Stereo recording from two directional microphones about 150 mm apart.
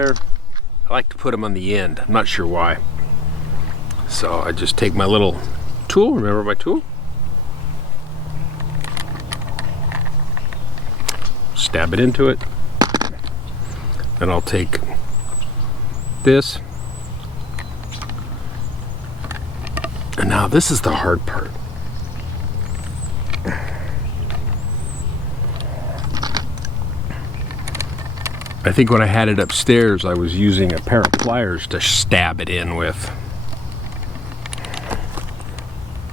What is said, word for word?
I like to put them on the end. I'm not sure why. So I just take my little tool, remember my tool? Stab it into it. Then I'll take this. And now this is the hard part. I think when I had it upstairs, I was using a pair of pliers to stab it in with.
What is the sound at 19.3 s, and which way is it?
Vehicle, 10° right (ahead or behind).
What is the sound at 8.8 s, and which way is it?
Typing, 20° right (ahead or behind).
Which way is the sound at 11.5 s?
Centre (ahead or behind).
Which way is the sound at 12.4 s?
25° right (ahead or behind).